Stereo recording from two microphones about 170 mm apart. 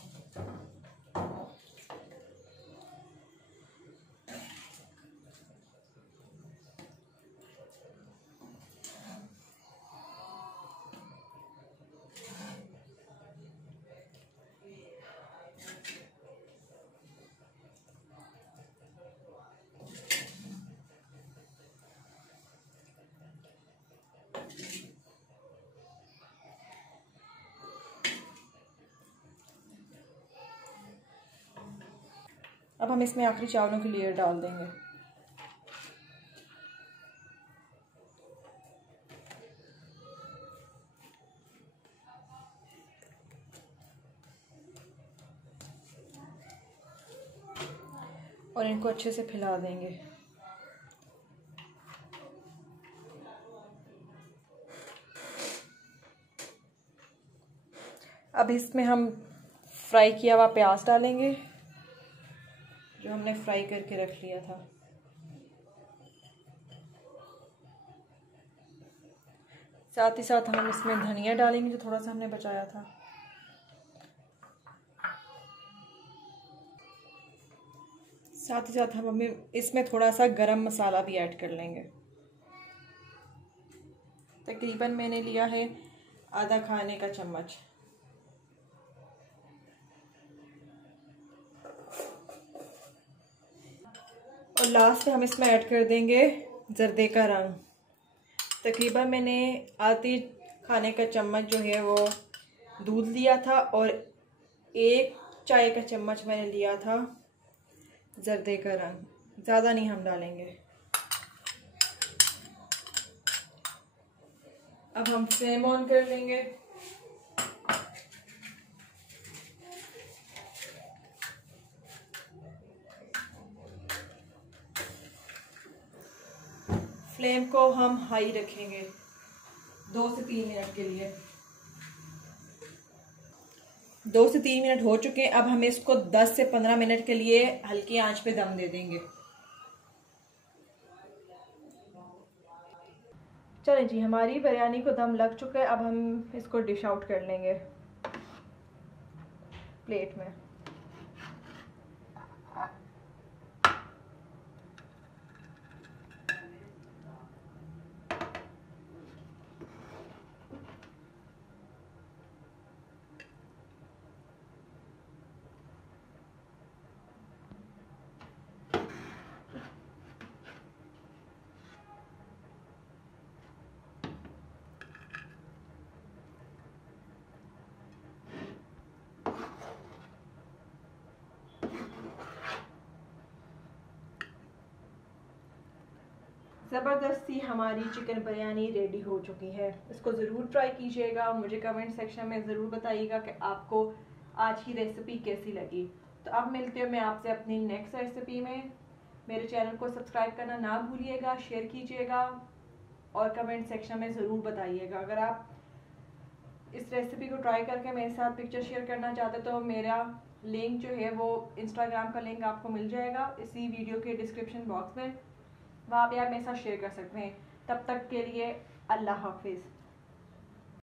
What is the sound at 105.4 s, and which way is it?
A woman's voice, 45° right (ahead or behind).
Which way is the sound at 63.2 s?
30° right (ahead or behind).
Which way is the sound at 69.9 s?
Centre (ahead or behind).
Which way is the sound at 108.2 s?
50° right (ahead or behind).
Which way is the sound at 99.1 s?
50° right (ahead or behind).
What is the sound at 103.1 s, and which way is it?
A woman's voice, 50° right (ahead or behind).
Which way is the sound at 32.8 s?
30° right (ahead or behind).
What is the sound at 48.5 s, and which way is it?
A woman's voice, 35° right (ahead or behind).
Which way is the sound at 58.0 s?
20° right (ahead or behind).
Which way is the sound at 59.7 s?
Centre (ahead or behind).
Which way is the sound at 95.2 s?
45° right (ahead or behind).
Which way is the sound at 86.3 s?
40° right (ahead or behind).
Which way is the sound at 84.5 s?
25° right (ahead or behind).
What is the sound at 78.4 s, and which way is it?
A woman's voice, 40° right (ahead or behind).